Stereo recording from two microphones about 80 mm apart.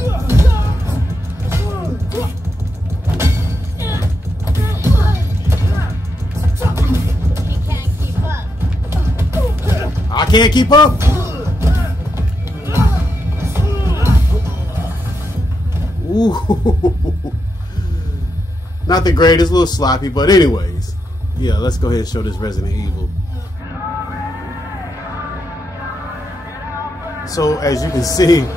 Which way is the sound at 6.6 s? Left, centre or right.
Right.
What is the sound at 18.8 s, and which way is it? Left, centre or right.
A man's voice, left.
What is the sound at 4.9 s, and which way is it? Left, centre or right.
Music, right.